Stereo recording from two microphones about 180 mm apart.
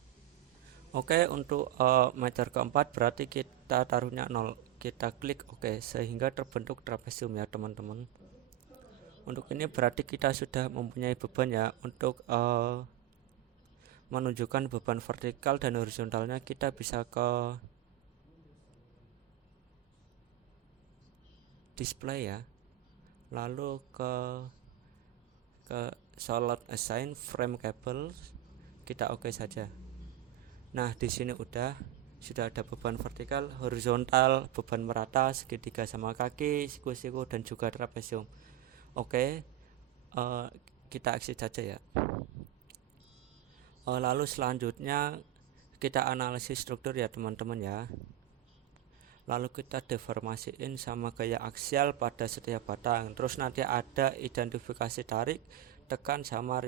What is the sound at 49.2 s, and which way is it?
Speech, 55° right (ahead or behind).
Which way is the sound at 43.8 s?
60° right (ahead or behind).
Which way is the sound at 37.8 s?
50° right (ahead or behind).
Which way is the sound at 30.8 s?
60° right (ahead or behind).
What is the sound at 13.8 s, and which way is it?
Speech, 55° right (ahead or behind).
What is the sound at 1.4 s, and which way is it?
Speech, 50° right (ahead or behind).